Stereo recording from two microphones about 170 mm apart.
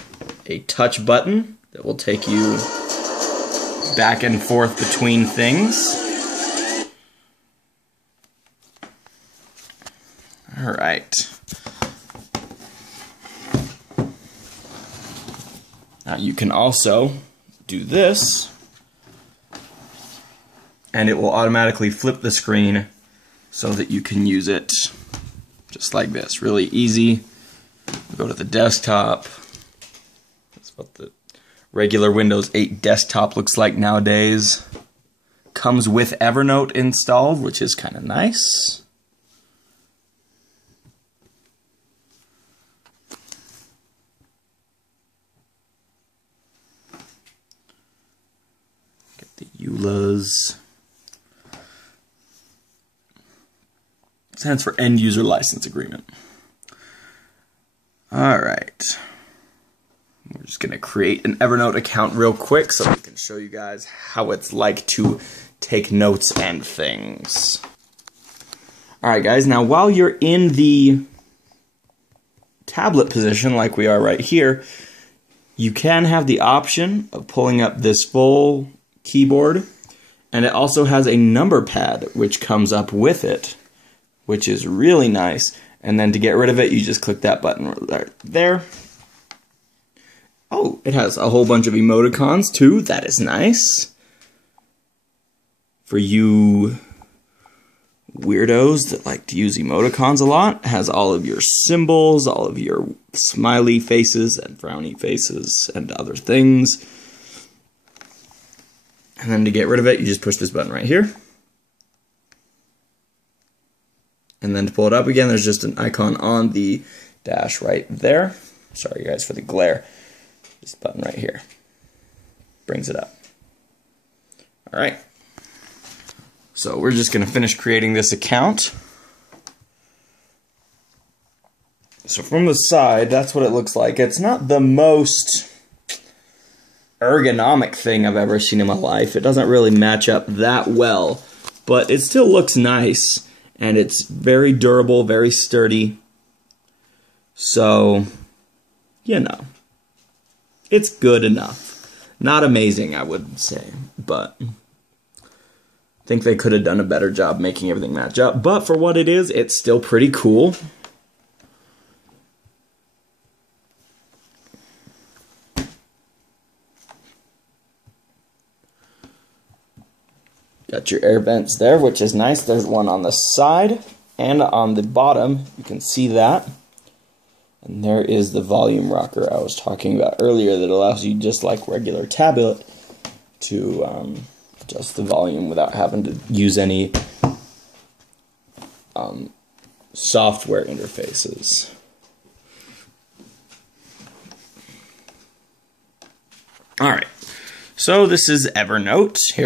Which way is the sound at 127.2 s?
Centre (ahead or behind).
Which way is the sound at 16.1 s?
40° right (ahead or behind).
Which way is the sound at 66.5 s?
10° right (ahead or behind).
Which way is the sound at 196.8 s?
10° right (ahead or behind).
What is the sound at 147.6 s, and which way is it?
Speech, 30° right (ahead or behind).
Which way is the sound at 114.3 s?
15° left (ahead or behind).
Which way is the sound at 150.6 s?
30° right (ahead or behind).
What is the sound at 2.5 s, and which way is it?
Music, 30° right (ahead or behind).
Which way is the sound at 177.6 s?
30° right (ahead or behind).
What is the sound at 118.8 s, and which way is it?
Speech, 5° left (ahead or behind).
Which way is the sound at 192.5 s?
45° right (ahead or behind).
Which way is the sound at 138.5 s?
20° right (ahead or behind).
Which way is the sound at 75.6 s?
10° left (ahead or behind).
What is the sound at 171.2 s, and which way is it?
Speech, 30° right (ahead or behind).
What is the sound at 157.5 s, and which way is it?
Speech, 30° right (ahead or behind).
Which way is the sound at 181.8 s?
15° right (ahead or behind).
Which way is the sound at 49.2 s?
15° right (ahead or behind).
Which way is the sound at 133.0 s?
5° left (ahead or behind).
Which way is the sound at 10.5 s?
5° left (ahead or behind).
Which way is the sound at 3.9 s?
Centre (ahead or behind).